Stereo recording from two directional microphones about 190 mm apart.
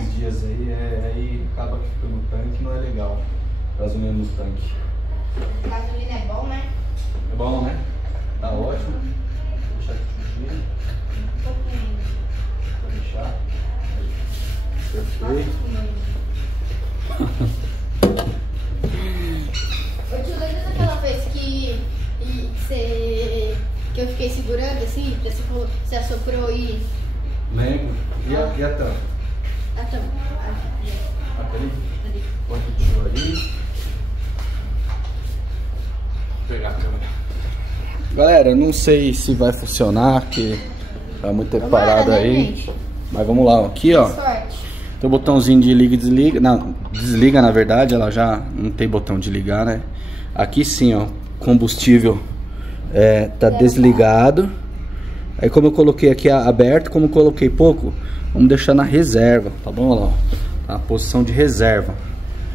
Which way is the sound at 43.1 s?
10° right (ahead or behind).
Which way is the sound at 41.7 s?
20° left (ahead or behind).